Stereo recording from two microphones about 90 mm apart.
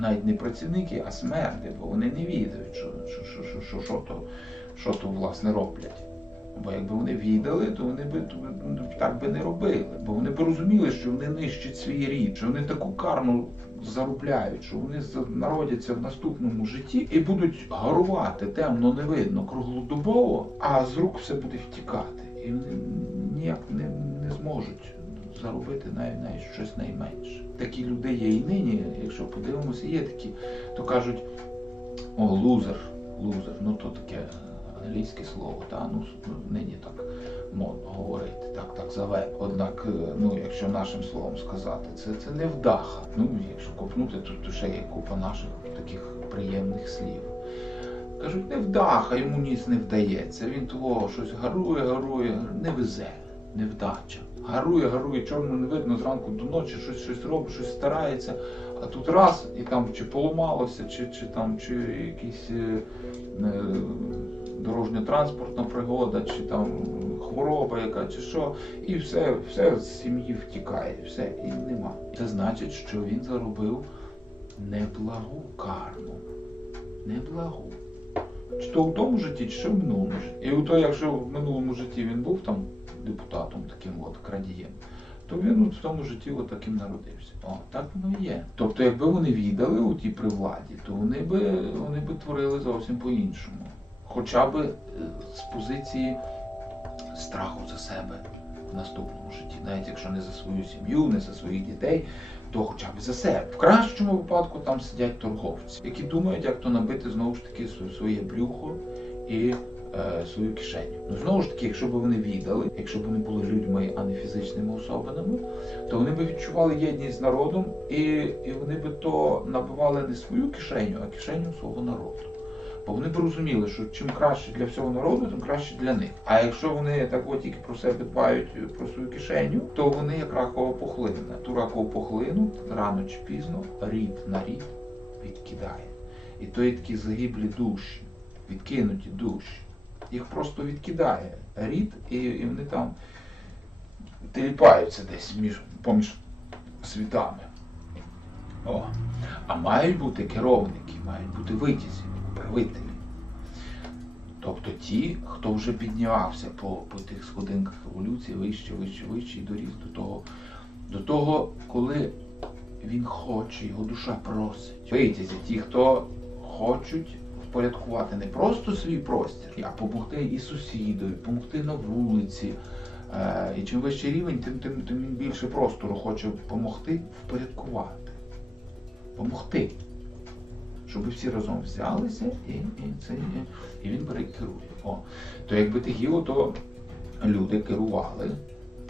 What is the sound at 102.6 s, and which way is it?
Speech, centre (ahead or behind).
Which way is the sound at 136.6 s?
Centre (ahead or behind).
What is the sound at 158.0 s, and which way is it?
Speech, centre (ahead or behind).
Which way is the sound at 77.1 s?
Centre (ahead or behind).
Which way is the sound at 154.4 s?
Centre (ahead or behind).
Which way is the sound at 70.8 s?
Centre (ahead or behind).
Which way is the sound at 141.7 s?
Centre (ahead or behind).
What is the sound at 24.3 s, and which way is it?
Music, centre (ahead or behind).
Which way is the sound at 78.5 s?
Centre (ahead or behind).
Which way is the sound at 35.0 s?
Centre (ahead or behind).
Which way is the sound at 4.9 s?
Centre (ahead or behind).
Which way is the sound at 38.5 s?
Centre (ahead or behind).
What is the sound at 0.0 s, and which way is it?
Speech, centre (ahead or behind).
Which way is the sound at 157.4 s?
15° right (ahead or behind).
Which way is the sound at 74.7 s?
Centre (ahead or behind).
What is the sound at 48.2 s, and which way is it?
A man's voice, centre (ahead or behind).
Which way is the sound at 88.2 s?
Centre (ahead or behind).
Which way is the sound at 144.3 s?
5° right (ahead or behind).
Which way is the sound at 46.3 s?
Centre (ahead or behind).